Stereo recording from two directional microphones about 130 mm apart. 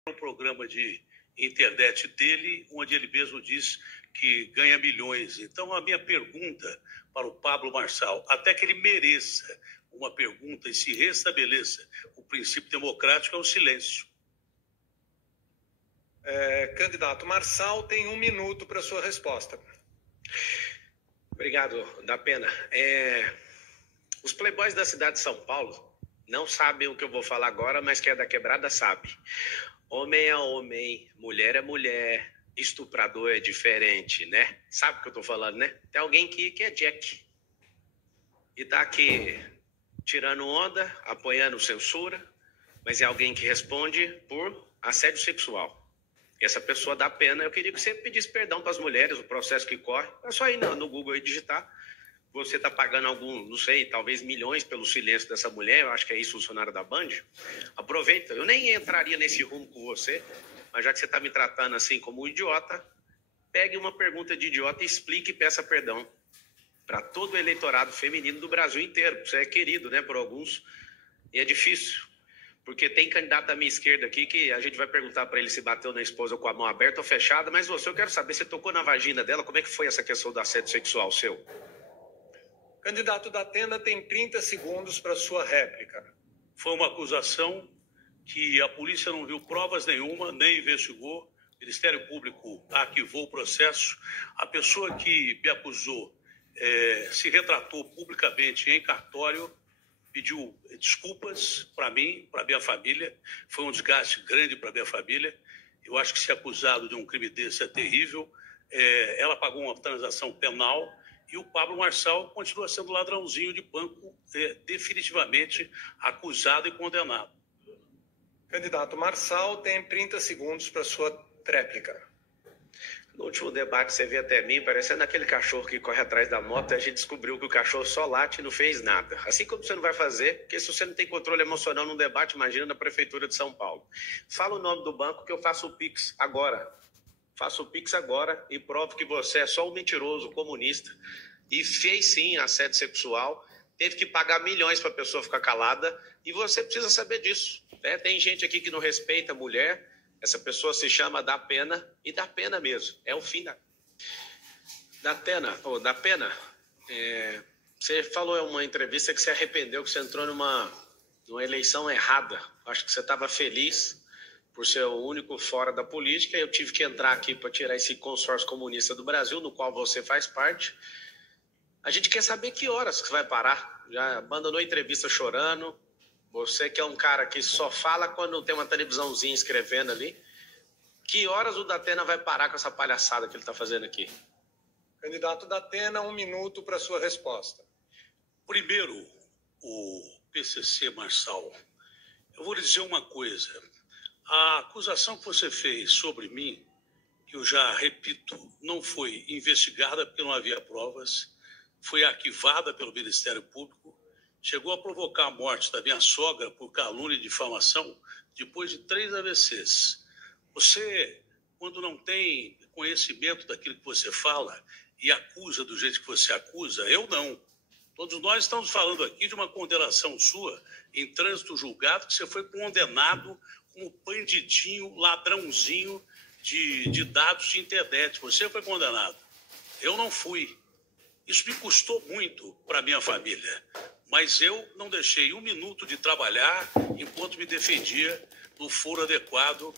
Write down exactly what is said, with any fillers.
um programa de internet dele, onde ele mesmo diz que ganha milhões. Então, a minha pergunta para o Pablo Marçal, até que ele mereça uma pergunta e se restabeleça o princípio democrático, é o silêncio. É, candidato Marçal tem um minuto para sua resposta. Obrigado, da Pena. É, os playboys da cidade de São Paulo não sabem o que eu vou falar agora, mas quem é da quebrada sabe. Homem é homem, mulher é mulher, estuprador é diferente, né? Sabe o que eu tô falando, né? Tem alguém que, que é Jack e tá aqui tirando onda, apoiando censura, mas é alguém que responde por assédio sexual. Essa pessoa dá pena. Eu queria que você pedisse perdão para as mulheres, o processo que corre. É só ir no, no Google e digitar. Você está pagando algum, não sei, talvez milhões pelo silêncio dessa mulher. Eu acho que é isso, funcionário da Band. Aproveita. Eu nem entraria nesse rumo com você, mas já que você está me tratando assim como um idiota, pegue uma pergunta de idiota e explique e peça perdão para todo o eleitorado feminino do Brasil inteiro. Você é querido, né, por alguns, e é difícil. Porque tem candidato à minha esquerda aqui que a gente vai perguntar para ele se bateu na esposa com a mão aberta ou fechada, mas você, eu quero saber, você tocou na vagina dela, como é que foi essa questão do assédio sexual seu? Candidato da Tenda tem trinta segundos para sua réplica. Foi uma acusação que a polícia não viu provas nenhuma, nem investigou, o Ministério Público arquivou o processo, a pessoa que me acusou é, se retratou publicamente em cartório, pediu desculpas para mim, para minha família. Foi um desgaste grande para minha família. Eu acho que ser acusado de um crime desse é terrível. É, ela pagou uma transação penal e o Pablo Marçal continua sendo ladrãozinho de banco, é, definitivamente acusado e condenado. Candidato Marçal tem trinta segundos para sua tréplica. No último debate, você veio até mim, parecendo aquele cachorro que corre atrás da moto, e a gente descobriu que o cachorro só late e não fez nada. Assim como você não vai fazer, porque se você não tem controle emocional num debate, imagina na Prefeitura de São Paulo. Fala o nome do banco que eu faço o Pix agora. Faço o Pix agora e provo que você é só um mentiroso comunista e fez sim assédio sexual, teve que pagar milhões para a pessoa ficar calada e você precisa saber disso. Né? Tem gente aqui que não respeita a mulher. Essa pessoa se chama Da Pena, e dá pena mesmo. É o fim da... Da Pena, ou da Pena, é... você falou em uma entrevista que você arrependeu, que você entrou numa, numa eleição errada. Acho que você estava feliz por ser o único fora da política. Eu tive que entrar aqui para tirar esse consórcio comunista do Brasil, no qual você faz parte. A gente quer saber que horas que você vai parar. Já abandonou a entrevista chorando. Você que é um cara que só fala quando tem uma televisãozinha escrevendo ali. Que horas o Datena vai parar com essa palhaçada que ele está fazendo aqui? Candidato Datena, um minuto para sua resposta. Primeiro, o P C C Marçal. Eu vou lhe dizer uma coisa. A acusação que você fez sobre mim, que eu já repito, não foi investigada porque não havia provas, foi arquivada pelo Ministério Público, chegou a provocar a morte da minha sogra por calúnia e difamação depois de três A V Cs. Você, quando não tem conhecimento daquilo que você fala e acusa do jeito que você acusa, eu não. Todos nós estamos falando aqui de uma condenação sua em trânsito julgado, que você foi condenado como bandidinho, ladrãozinho de, de dados de internet. Você foi condenado. Eu não fui. Isso me custou muito para minha família. Mas eu não deixei um minuto de trabalhar enquanto me defendia no foro adequado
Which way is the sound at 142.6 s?
20° left (ahead or behind).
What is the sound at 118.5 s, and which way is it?
A man's voice, 25° left (ahead or behind).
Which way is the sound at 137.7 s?
25° left (ahead or behind).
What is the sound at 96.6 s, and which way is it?
A man's voice, 20° left (ahead or behind).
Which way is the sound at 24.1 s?
20° left (ahead or behind).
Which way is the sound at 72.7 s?
20° left (ahead or behind).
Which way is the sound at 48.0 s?
20° left (ahead or behind).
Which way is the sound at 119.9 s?
20° left (ahead or behind).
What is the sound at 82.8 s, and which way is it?
Speech, 20° left (ahead or behind).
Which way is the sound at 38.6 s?
20° left (ahead or behind).